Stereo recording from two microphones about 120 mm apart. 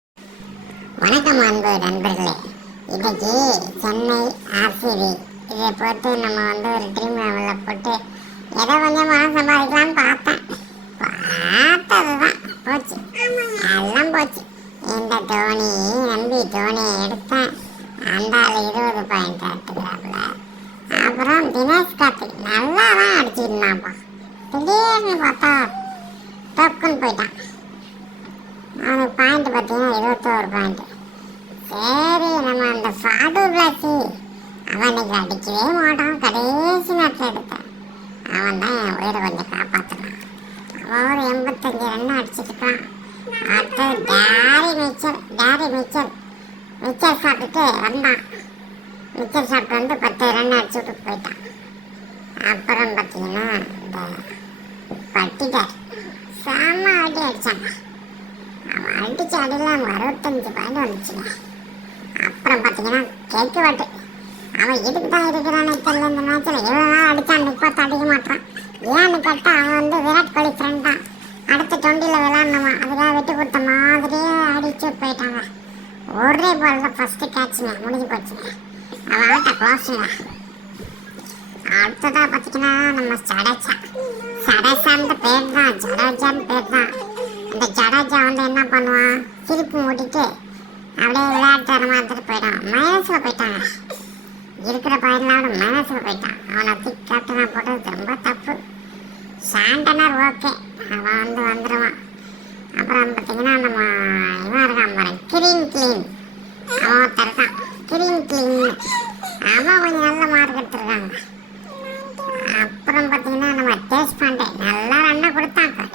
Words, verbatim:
வணக்கம் அன்பு நண்பர்களே. இன்றைக்கி சென்னை ஆர்சிபி இதை போட்டு நம்ம வந்து ஒரு ட்ரீம் லெவலில் போட்டு ஏதோ கொஞ்சமாக சம்பாதிக்கலான்னு பார்த்தேன். பார்த்தது தான் போச்சு, எல்லாம் போச்சு. இந்த தோனி நம்பி தோனியை எடுத்தேன். அந்த ஆள் இருபது பாயிண்ட் எடுத்துக்கிறாப்புல. அப்புறம் தினேஷ் கார்த்திக் நல்லா தான் அடிச்சுருந்தான்ப்பா. திடீர்னு பார்த்தா டக்குன்னு போயிட்டான். அவனுக்கு பாயிண்ட் பார்த்தீங்கன்னா இருபத்தோரு பாயிண்ட். சரி, நம்ம அந்த ஃபாடு பிளாசி அவனுக்கு அடிக்கவே மாட்டான். கடைசி நேரத்தில் எடுத்தேன். அவன் தான் என் உயிரை கொஞ்சம் காப்பாற்றினான். அவன் ஒரு எண்பத்தஞ்சு ரன் அடிச்சிருக்கான். அடுத்தது டேரி மிச்சர் டேரி மிச்சர் மிச்சர் சாப்பிட்டுட்டு வந்தான். மிச்சர் சாப்பிட்டு வந்து பத்து ரன் அடிச்சு விட்டு போயிட்டான். அப்புறம் பார்த்தீங்கன்னா இந்த பட்டிட்டார் செம்ம அடி அடித்தாங்க. அவன் அடிச்சு அடியில் அறுபத்தஞ்சு பாயிண்ட் வந்துச்சுங்க. அப்புறம் பார்த்தீங்கன்னா கேக்கு வாட்டு அவன் எதுக்கு தான் இருக்கிறான்னு தெரியல. இந்த மேட்சில் எவ்வளோ நாள் அடித்தான், நிப்பாத்த அடிக்க மாட்டான். ஏன்னு கேட்டால் அவன் வந்து விராட் கோலி ஃப்ரெண்ட் தான். அடுத்த டுவெண்ட்டியில் விளாட்ணுமா, அதுக்காக விட்டு கொடுத்த மாதிரியே அடிச்சு போயிட்டாங்க. ஒரே பாலில் ஃபஸ்ட்டு கேட்சுங்க, முடிஞ்சு போச்சுங்க. அவன் ஆட்ட க்ளோஸுங்க. அடுத்ததாக பார்த்தீங்கன்னா நம்ம ஜடேஜா ஜடேஜான்ற பேர் தான் ஜடேஜான்னு பேர் தான். இந்த ஜடேஜா வந்து என்ன பண்ணுவான், சிரிப்பு மூட்டிட்டு அப்படியே விளையாட்டு மாதிரி போயிட்டான். மைனஸில் போயிட்டாங்க. இருக்கிற பாயிண்ட்லாம் மைனஸில் போயிட்டான். அவனை திக் கேப்டனாக போட்டது ரொம்ப தப்பு. சாண்டனர் ஓகே, அவன் வந்து வந்துடுவான். அப்புறம் பார்த்தீங்கன்னா நம்ம இவன் இருக்கான் பாரு, கிரீன் கிளீன் அவன் ஒருத்தர் இருக்கான். கிரீன் கிளீன் அவன் கொஞ்சம் நல்ல மார்க் எடுத்துருக்காங்க. அப்புறம் பார்த்தீங்கன்னா நம்ம தேஷ்பாண்டே நல்லா ரன்னை கொடுத்தாங்க.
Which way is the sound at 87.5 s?
25° right (ahead or behind).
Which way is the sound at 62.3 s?
25° right (ahead or behind).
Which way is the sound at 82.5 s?
30° right (ahead or behind).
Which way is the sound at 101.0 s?
20° right (ahead or behind).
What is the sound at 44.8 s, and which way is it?
A child's voice, 30° right (ahead or behind).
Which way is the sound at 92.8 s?
35° right (ahead or behind).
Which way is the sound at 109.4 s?
35° right (ahead or behind).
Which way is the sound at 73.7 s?
20° right (ahead or behind).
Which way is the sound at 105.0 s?
35° right (ahead or behind).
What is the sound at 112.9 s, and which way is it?
A child's voice, 40° right (ahead or behind).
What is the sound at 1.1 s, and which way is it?
Speech, 45° right (ahead or behind).